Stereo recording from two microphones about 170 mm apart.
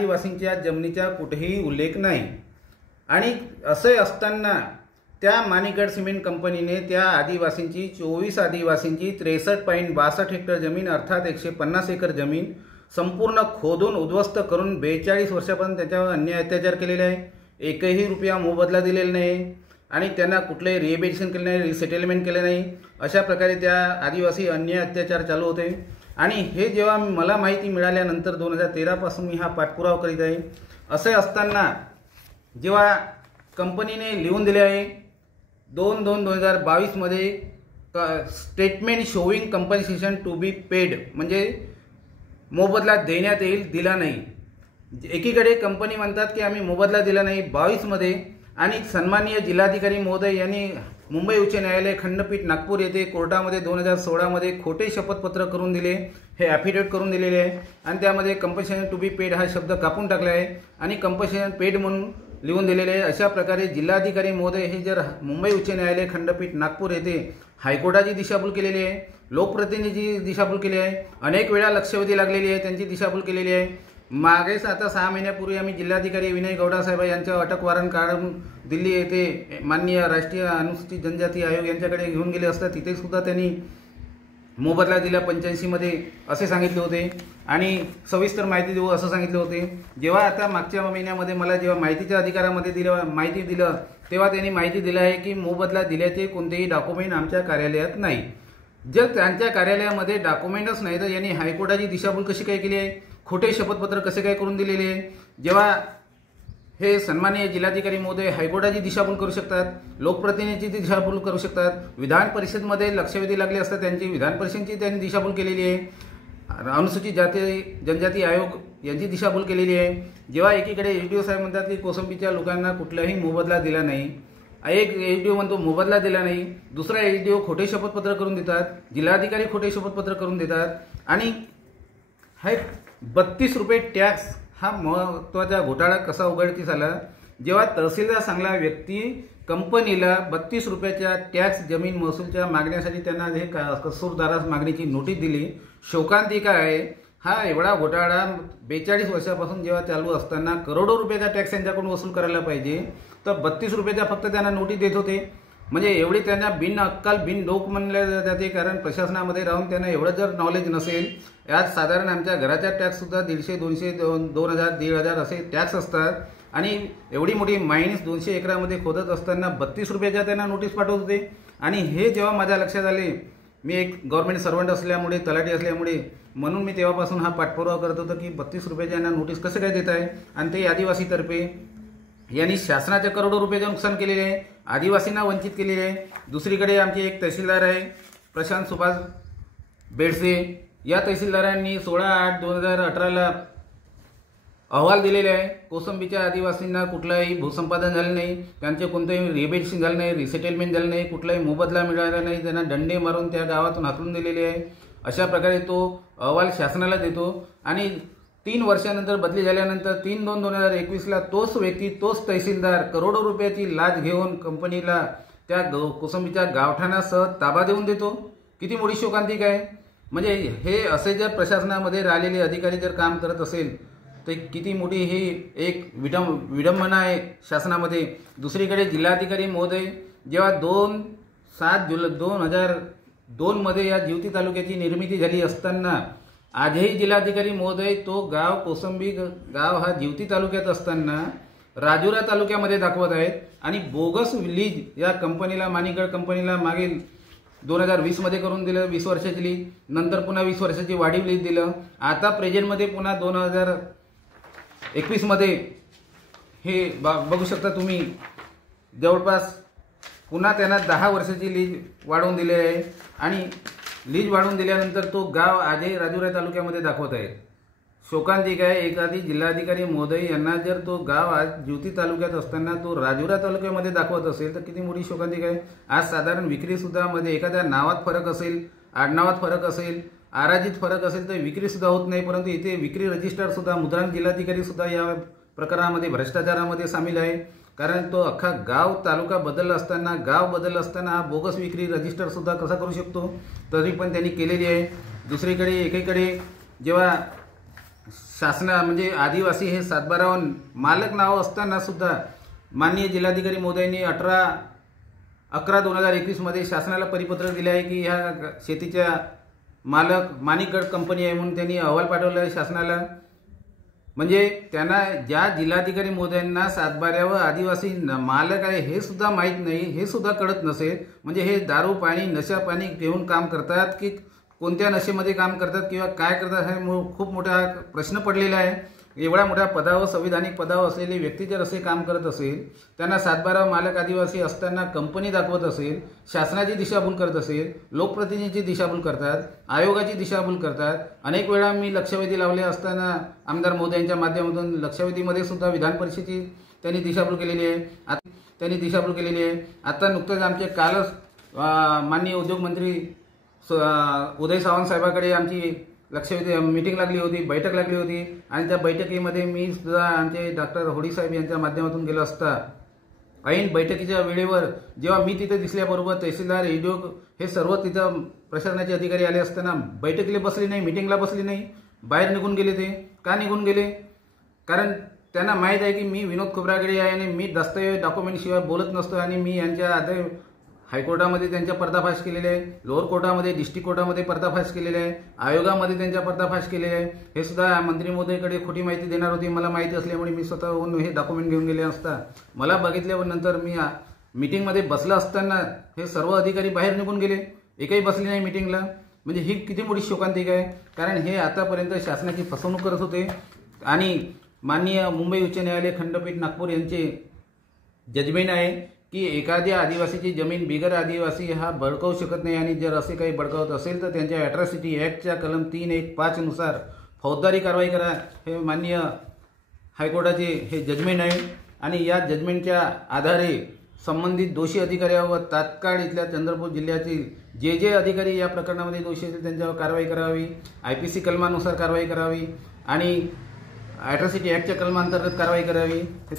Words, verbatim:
आदिवासींच्या जमिनीचा कुठेही उल्लेख नाही। आणि असे असताना त्या माणिकगड सिमेंट कंपनीने त्या आदिवासींची चोवीस आदिवासींची त्रेसष्ट पॉईंट बासष्ट हेक्टर जमीन अर्थात एकशे पन्नास एकर जमीन संपूर्ण खोदून उद्ध्वस्त करून बेचाळीस वर्षापर्यंत त्याच्यावर अन्याय अत्याचार केलेले आहे। एकही रुपया मोबदला दिलेला नाही आणि त्यांना कुठले रिहेबिलिटेशन केले नाही, रिसेटलमेंट केले नाही। अशा प्रकारे त्या आदिवासी अन्याय अत्याचार चालू होते। आणि हे जेव्हा मला माहिती मिळाल्यानंतर दोन हजार तेरा पासून मी हा पाठपुरावा करीत आहे। असे असताना जेव्हा कंपनीने लिहून दिले आहे दोन दोन दोन हजार बावीस मध्ये statement showing compensation to be paid म्हणजे मोबदला देण्यात येईल, दिला नाही। एकीकडे कंपनी म्हणतात की आम्ही मोबदला दिला नाही बावीस मध्ये आणि सन्माननीय जिल्हाधिकारी महोदय यांनी मुंबई उच्च न्यायालय खंडपीठ नागपूर येथे कोर्टामध्ये दोन हजार सोळा मध्ये खोटे शपथपत्र करून दिले, हे ॲफिडेविट करून दिलेले आहे आणि त्यामध्ये कंपन्सेशन टू बी पेड हा शब्द कापून टाकला आहे आणि कंपन्सेशन पेड म्हणून लिहून दिलेले आहे। अशा प्रकारे जिल्हाधिकारी महोदय हे जर मुंबई उच्च न्यायालय खंडपीठ नागपूर येथे हायकोर्टाची दिशाभूल केलेली आहे, लोकप्रतिनिधीची दिशाभूल केली आहे, अनेक वेळा लक्षवेधी लागलेली आहे, त्यांची दिशाभूल केलेली आहे। मागेच आता सहा महिन्यापूर्वी आम्ही जिल्हाधिकारी विनय गौडा साहेब यांच्या अटक वॉरंट काढून दिल्ली येथे माननीय राष्ट्रीय अनुसूचित जनजाती आयोग यांच्याकडे घेऊन गेले असता तिथे सुद्धा त्यांनी मोबदला दिला पंच्याऐंशी मध्ये असे सांगितले होते आणि सविस्तर माहिती देऊ असं सांगितले होते। जेव्हा आता मागच्या महिन्यामध्ये मला जेव्हा माहितीच्या अधिकारामध्ये दिलं माहिती दिलं तेव्हा त्यांनी माहिती दिली आहे की मोबदला दिल्याचे कोणतेही डॉक्युमेंट आमच्या कार्यालयात नाही। जर त्यांच्या कार्यालयामध्ये डॉक्युमेंटच नाही तर यांनी हायकोर्टाची दिशाभूल कशी काय केली आहे, खोटे शपथपत्र कसे काय करून दिलेले आहे। जेव्हा हे सन्माननीय जिल्हाधिकारी महोदय हायकोर्टाची दिशाभूल करू शकतात, लोकप्रतिनिधीची दिशाभूल करू शकतात, विधान परिषदमध्ये लक्षवेधी लागले असतात त्यांची विधान परिषदेची त्यांनी दिशाभूल केलेली आहे, अनुसूचित जाती जनजाती आयोग यांची दिशाभूल केलेली आहे। जेव्हा एकीकडे एसडीओ साहेब म्हणतात की कोसंबीच्या लोकांना कुठलाही मोबदला दिला नाही, एक एसडीओ म्हणतो मोबदला दिला नाही, दुसरा एसडीओ खोटे शपथपत्र करून देतात, जिल्हाधिकारी खोटे शपथपत्र करून देतात आणि हा बत्तीस रुपये टॅक्स हा महत्त्वाचा घोटाळा कसा उघडकीस आला। जेव्हा तहसीलदार चांगला व्यक्ती कंपनीला बत्तीस रुपयाच्या टॅक्स जमीन महसूलच्या मागण्यासाठी त्यांना हे कसूरदारास मागणीची नोटीस दिली, शोकांतिका आहे। हा एवढा घोटाळा बेचाळीस वर्षापासून जेव्हा चालू असताना करोडो रुपयाचा टॅक्स त्यांच्याकडून वसूल करायला पाहिजे तर बत्तीस रुपयाचा फक्त त्यांना नोटीस देत होते। म्हणजे एवढी त्यांना बिन अक्कल बिन डोक म्हणले जाते, कारण प्रशासनामध्ये राहून त्यांना एवढं जर नॉलेज नसेल, यात साधारण आमच्या घराच्या टॅक्ससुद्धा दीडशे दोनशे दोन दोन हजार दीड हजार असे टॅक्स असतात आणि एवढी मोठी माइन्स दोनशे एकरामध्ये खोदत असताना बत्तीस रुपयाच्या त्यांना नोटीस पाठवत होते। आणि हे जेव्हा माझ्या लक्षात आले, मी एक गव्हर्नमेंट सर्वंट असल्यामुळे तलाठी असल्यामुळे म्हणून मी तेव्हापासून हा पाठपुरावा करत होतो की बत्तीस रुपयाच्या यांना नोटीस कसं काय देत आहे आणि ते आदिवासीतर्फे यांनी शासनाच्या करोडो रुपयाचे नुकसान केलेले आहे, आदिवासींना वंचित केलेले आहे। दुसरीकडे आमचे एक तहसीलदार आहे प्रशांत सुभाष बेडसे, या तहसीलदारांनी सोळा आठ दोन हजार अठराला अहवाल दिलेले आहे, कोसंबीच्या आदिवासींना कुठलाही भूसंपादन झाले नाही, त्यांचे कोणतेही रिहेबिलिटेशन झाले नाही, रिसेटलमेंट झाले नाही, कुठलाही मोबदला मिळाला नाही, त्यांना दंडे मारून त्या गावातून हाकलून दिलेले आहे। अशा प्रकारे तो अहवाल शासनाला देतो आणि तीन वर्षानंतर बदली झाल्यानंतर तीन दोन दोन हजार एकवीसला तोच व्यक्ती तोच तहसीलदार करोडो रुपयाची लाच घेऊन कंपनीला त्या कोसंबीच्या गावठाणासह ताबा देऊन देतो। किती मोठी शोकांतिका आहे। म्हणजे हे असे जर प्रशासनामध्ये राहिलेले अधिकारी जर काम करत असेल तर किती मोठी ही एक विडंब विडंबना आहे शासनामध्ये। दुसरीकडे जिल्हाधिकारी महोदय जेव्हा दोन सात जुलै दोन हजार दोन मध्ये या जिवती तालुक्याची निर्मिती झाली असताना आजही जिल्हाधिकारी महोदय तो गाव कोसंबी गाव हा जिवती तालुक्यात असताना राजुरा तालुक्यामध्ये दाखवत आहेत आणि बोगस लीज या कंपनीला माणिकगड कंपनीला मागील दोन हजार वीस मध्ये करून दिलं, वीस वर्षाची लीज, नंतर पुन्हा वीस वर्षाची वाढीव लीज दिलं। आता प्रेझेंटमध्ये पुन्हा दोन हजार एकवीस मध्ये हे बघू शकता तुम्ही जवळपास पुन्हा त्यांना दहा वर्षाची लीज वाढवून दिली आहे आणि लीज वाढवून दिल्यानंतर तो गाव आजही राजुरा तालुक्यामध्ये दाखवत आहे। शोकांतिक आहे, एखादी जिल्हाधिकारी महोदय यांना जर तो गाव आज जिवती तालुक्यात असताना तो राजुरा तालुक्यामध्ये दाखवत असेल तर किती मोठी शोकांतिक आहे। आज साधारण विक्रीसुद्धा मध्ये एखाद्या नावात फरक असेल, आडनावात फरक असेल, आराजीत फरक असेल तर विक्रीसुद्धा होत नाही, परंतु इथे विक्री रजिस्टरसुद्धा मुद्रांक जिल्हाधिकारीसुद्धा या प्रकरणामध्ये भ्रष्टाचारामध्ये सामील आहे। कारण तो अख्खा गाव तालुका बदलला असताना गाव बदलला असताना हा बोगस विक्री रजिस्टरसुद्धा कसा करू शकतो, तरी पण त्यांनी केलेली आहे। दुसरीकडे एकीकडे जेव्हा शासना म्हणजे आदिवासी हे सातबारावन मालक नाव असताना सुद्धा माननीय जिल्हाधिकारी महोदयांनी अठरा अकरा दोन हजार एकवीस मध्ये शासनाला परिपत्रक दिले आहे की ह्या शेतीच्या मालक माणिकगड कंपनी आहे म्हणून त्यांनी अहवाल पाठवला आहे शासनाला। म्हणजे त्यांना ज्या जिल्हाधिकारी महोदयांना सातबाऱ्यावर आदिवासी मालक आहे हे सुद्धा माहीत नाही, हे सुद्धा कळत नसेल, म्हणजे हे दारू पाणी नशा पाणी घेऊन काम करतात की कोणत्या नशेमध्ये काम करतात किंवा काय करतात हे खूप मोठा प्रश्न पडलेला आहे। एवढ्या मोठ्या पदावर संविधानिक पदावर असलेली व्यक्ती जर असे काम करत असेल, त्यांना सातबारा मालक आदिवासी असताना कंपनी दाखवत असेल, शासनाची दिशाभूल करत असेल, लोकप्रतिनिधीची दिशाभूल करतात, आयोगाची दिशाभूल करतात। अनेक वेळा मी लक्षवेधी लावले असताना आमदार महोदयांच्या माध्यमातून लक्षवेधीमध्ये सुद्धा विधान परिषदेची त्यांनी दिशाभूल केलेली आहे त्यांनी दिशाभूल केलेली आहे। आता नुकतंच आमचे कालच माननीय उद्योग मंत्री उदय सावंत साहेबांकडे आमची लक्षवेधी मीटिंग लागली होती, बैठक लागली होती आणि त्या बैठकीमध्ये मी सुद्धा आमचे डॉक्टर होडी साहेब यांच्या माध्यमातून गेलो असता ऐन बैठकीच्या वेळेवर जेव्हा मी तिथे दिसल्याबरोबर तहसीलदार ईडीओ हे सर्व तिथं प्रशासनाचे अधिकारी आले असताना बैठकीला बसले नाही, मीटिंगला बसले नाही, बाहेर निघून गेले। ते का निघून गेले? कारण त्यांना माहीत आहे की मी विनोद खोब्रागडे आहे आणि मी दस्तऐवज डॉक्युमेंट शिवाय बोलत नसतो आणि मी यांच्या आधी हायकोर्टामध्ये त्यांचा पर्दाफाश केलेला आहे, लोअर कोर्टामध्ये डिस्ट्रिक्ट कोर्टामध्ये पर्दाफाश केलेला आहे, आयोगामध्ये त्यांचा पर्दाफाश केलेला आहे। हे सुद्धा मंत्री महोदयाकडे खोटी माहिती देणार होती मला माहिती असल्यामुळे मी स्वतःहून हे डॉक्युमेंट घेऊन गेले असता मला बघितल्यानंतर मी मीटिंगमध्ये बसला असताना हे सर्व अधिकारी बाहेर निघून गेले, एकही बसले नाही मीटिंगला। म्हणजे ही किती मोठी शोकांतिक आहे, कारण हे आतापर्यंत शासनाची फसवणूक करत होते आणि माननीय मुंबई उच्च न्यायालय खंडपीठ नागपूर यांचे जजमेंट आहे की एखाद्या आदिवासीची जमीन बिगर आदिवासी हा बळकावू शकत नाही आणि जर असे काही बळकावत असेल तर त्यांच्या अॅट्रॉसिटी ॲक्टच्या कलम तीन एक पाच नुसार फौजदारी कारवाई करा, हे माननीय हायकोर्टाचे हे जजमेंट आहे। आणि या जजमेंटच्या आधारे संबंधित दोषी अधिकाऱ्यावर तात्काळ इथल्या चंद्रपूर जिल्ह्यातील जे जे अधिकारी या प्रकरणामध्ये दोषी असतील त्यांच्यावर कारवाई करावी, आय पी सी कलमानुसार कारवाई करावी आणि अॅट्रॉसिटी ॲक्टच्या कलमांतर्गत कारवाई करावी।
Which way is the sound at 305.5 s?
5° left (ahead or behind).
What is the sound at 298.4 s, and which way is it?
Speech, 5° left (ahead or behind).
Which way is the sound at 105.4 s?
Centre (ahead or behind).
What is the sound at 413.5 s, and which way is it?
Speech, 5° left (ahead or behind).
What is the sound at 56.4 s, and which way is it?
A man's voice, 10° left (ahead or behind).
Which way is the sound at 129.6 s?
25° left (ahead or behind).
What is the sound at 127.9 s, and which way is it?
Speech, 30° left (ahead or behind).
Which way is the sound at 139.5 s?
10° left (ahead or behind).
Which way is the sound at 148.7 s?
30° left (ahead or behind).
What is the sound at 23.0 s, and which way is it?
A man's voice, centre (ahead or behind).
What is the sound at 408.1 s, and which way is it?
Speech, 5° left (ahead or behind).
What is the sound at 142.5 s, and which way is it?
Speech, 5° left (ahead or behind).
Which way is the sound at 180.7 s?
25° left (ahead or behind).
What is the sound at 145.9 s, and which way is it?
Speech, 10° left (ahead or behind).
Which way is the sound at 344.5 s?
5° left (ahead or behind).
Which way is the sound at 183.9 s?
25° left (ahead or behind).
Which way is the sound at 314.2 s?
5° left (ahead or behind).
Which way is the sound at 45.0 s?
5° left (ahead or behind).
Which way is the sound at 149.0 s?
10° left (ahead or behind).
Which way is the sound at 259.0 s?
10° left (ahead or behind).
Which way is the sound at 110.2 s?
25° left (ahead or behind).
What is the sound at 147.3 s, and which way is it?
Speech, 30° left (ahead or behind).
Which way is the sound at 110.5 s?
Centre (ahead or behind).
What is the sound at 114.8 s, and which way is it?
A man's voice, 5° left (ahead or behind).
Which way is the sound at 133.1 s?
10° left (ahead or behind).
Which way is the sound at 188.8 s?
Centre (ahead or behind).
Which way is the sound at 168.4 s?
5° left (ahead or behind).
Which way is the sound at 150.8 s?
30° left (ahead or behind).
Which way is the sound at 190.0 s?
Centre (ahead or behind).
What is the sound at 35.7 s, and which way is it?
Speech, 10° left (ahead or behind).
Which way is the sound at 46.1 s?
5° left (ahead or behind).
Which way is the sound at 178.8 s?
5° left (ahead or behind).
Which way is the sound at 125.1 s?
10° left (ahead or behind).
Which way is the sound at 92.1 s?
5° left (ahead or behind).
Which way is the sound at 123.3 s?
10° left (ahead or behind).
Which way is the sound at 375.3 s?
10° left (ahead or behind).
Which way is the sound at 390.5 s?
5° left (ahead or behind).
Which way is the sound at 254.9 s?
5° left (ahead or behind).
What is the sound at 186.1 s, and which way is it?
A man's voice, 25° left (ahead or behind).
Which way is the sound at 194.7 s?
10° left (ahead or behind).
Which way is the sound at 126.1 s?
30° left (ahead or behind).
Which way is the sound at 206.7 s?
10° left (ahead or behind).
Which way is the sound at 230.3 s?
5° left (ahead or behind).